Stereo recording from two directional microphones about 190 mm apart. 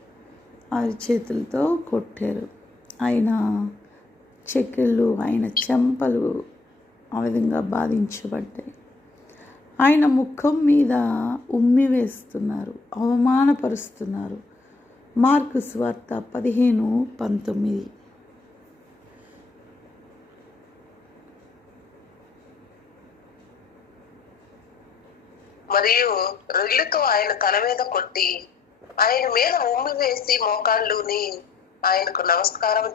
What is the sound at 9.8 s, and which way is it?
A woman's voice, 10° left (ahead or behind).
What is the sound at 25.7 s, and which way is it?
A woman's voice, 50° left (ahead or behind).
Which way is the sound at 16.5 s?
10° left (ahead or behind).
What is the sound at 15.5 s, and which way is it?
A woman's voice, 10° left (ahead or behind).